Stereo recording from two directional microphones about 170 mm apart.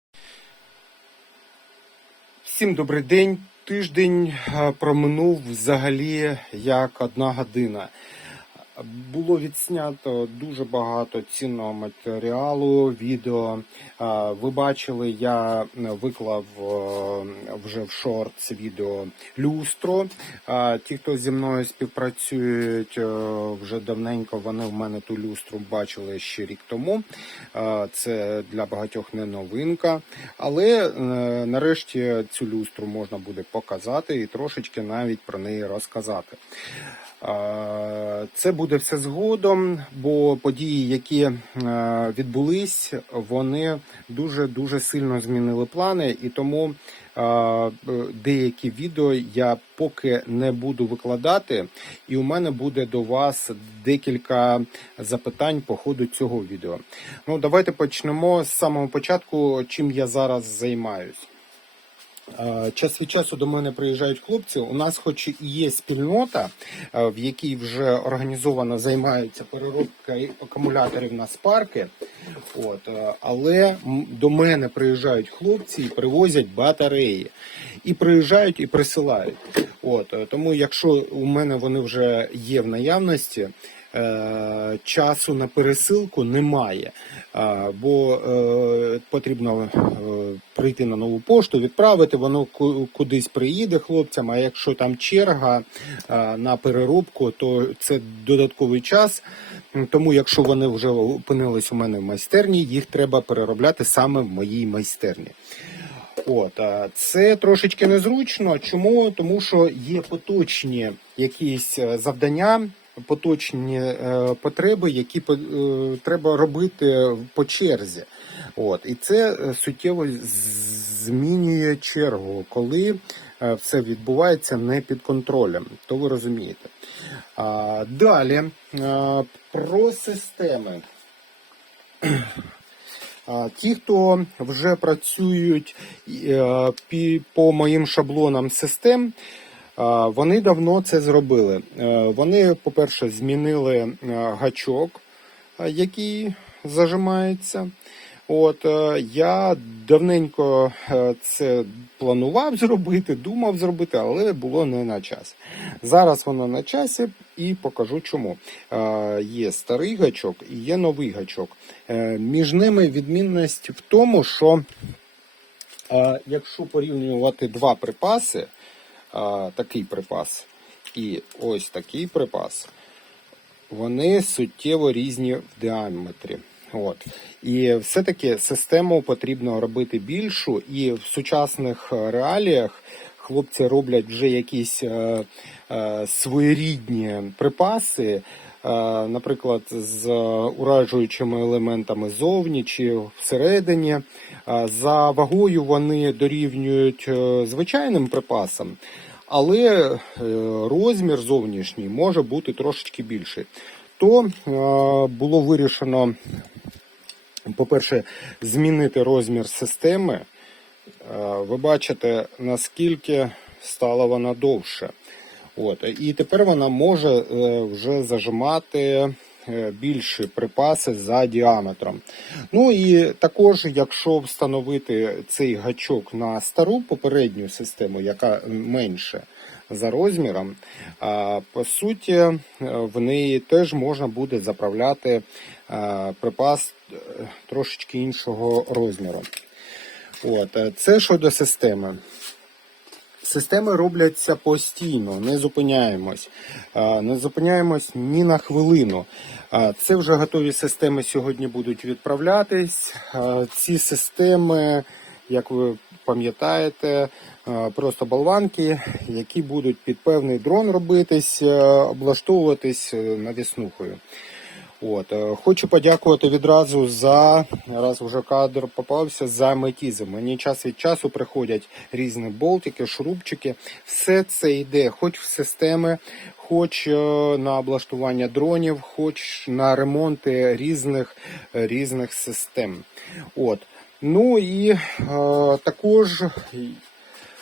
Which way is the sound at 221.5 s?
40° right (ahead or behind).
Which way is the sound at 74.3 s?
65° right (ahead or behind).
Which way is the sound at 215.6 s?
45° right (ahead or behind).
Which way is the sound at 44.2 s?
15° right (ahead or behind).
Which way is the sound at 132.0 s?
50° right (ahead or behind).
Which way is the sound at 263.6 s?
5° right (ahead or behind).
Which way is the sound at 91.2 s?
35° right (ahead or behind).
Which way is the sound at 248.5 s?
40° right (ahead or behind).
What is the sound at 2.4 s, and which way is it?
Speech, 10° right (ahead or behind).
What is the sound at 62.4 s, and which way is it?
Speech, 40° right (ahead or behind).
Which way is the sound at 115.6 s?
20° right (ahead or behind).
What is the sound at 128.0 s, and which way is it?
Speech, 65° right (ahead or behind).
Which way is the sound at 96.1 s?
75° right (ahead or behind).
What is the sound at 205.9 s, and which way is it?
Speech, centre (ahead or behind).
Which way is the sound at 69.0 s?
75° right (ahead or behind).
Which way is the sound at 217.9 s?
10° right (ahead or behind).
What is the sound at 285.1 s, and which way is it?
Speech, 20° right (ahead or behind).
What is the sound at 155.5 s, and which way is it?
Speech, 10° right (ahead or behind).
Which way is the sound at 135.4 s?
10° right (ahead or behind).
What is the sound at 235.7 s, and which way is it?
Speech, centre (ahead or behind).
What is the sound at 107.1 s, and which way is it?
Speech, 60° right (ahead or behind).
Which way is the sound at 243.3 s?
25° right (ahead or behind).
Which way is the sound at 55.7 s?
15° right (ahead or behind).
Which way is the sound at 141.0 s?
60° right (ahead or behind).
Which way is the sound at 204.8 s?
5° right (ahead or behind).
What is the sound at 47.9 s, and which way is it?
Speech, 5° right (ahead or behind).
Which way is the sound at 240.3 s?
55° right (ahead or behind).